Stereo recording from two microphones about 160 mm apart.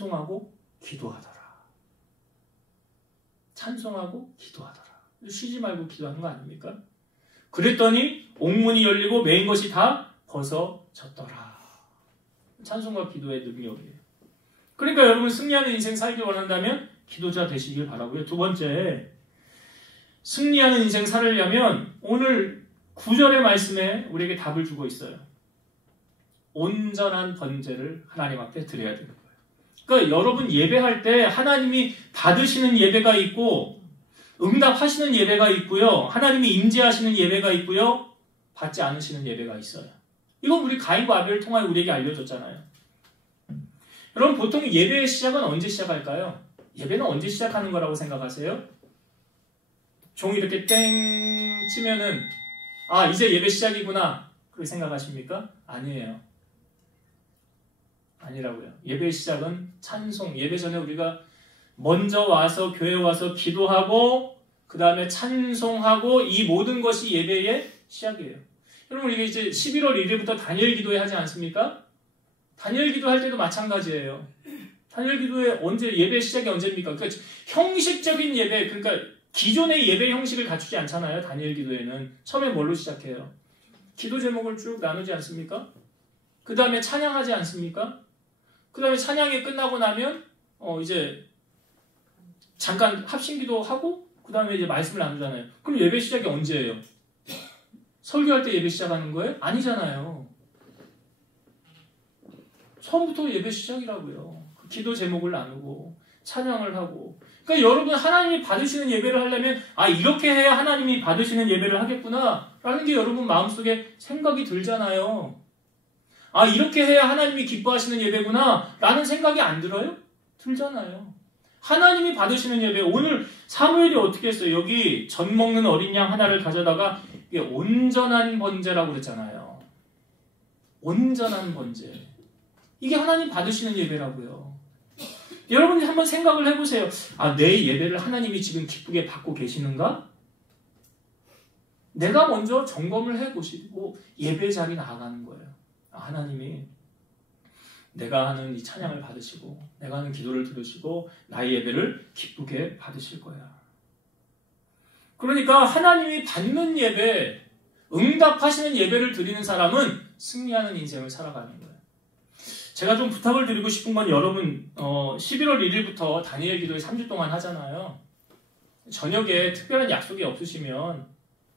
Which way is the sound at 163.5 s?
25° right (ahead or behind).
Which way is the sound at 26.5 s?
25° right (ahead or behind).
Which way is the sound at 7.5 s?
25° right (ahead or behind).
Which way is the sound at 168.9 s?
20° right (ahead or behind).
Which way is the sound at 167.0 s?
20° right (ahead or behind).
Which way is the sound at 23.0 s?
25° right (ahead or behind).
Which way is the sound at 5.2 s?
25° right (ahead or behind).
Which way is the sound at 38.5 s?
20° right (ahead or behind).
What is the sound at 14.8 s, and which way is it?
Speech, 25° right (ahead or behind).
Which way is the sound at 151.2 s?
25° right (ahead or behind).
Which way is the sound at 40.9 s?
20° right (ahead or behind).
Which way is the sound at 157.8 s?
25° right (ahead or behind).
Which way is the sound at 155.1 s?
25° right (ahead or behind).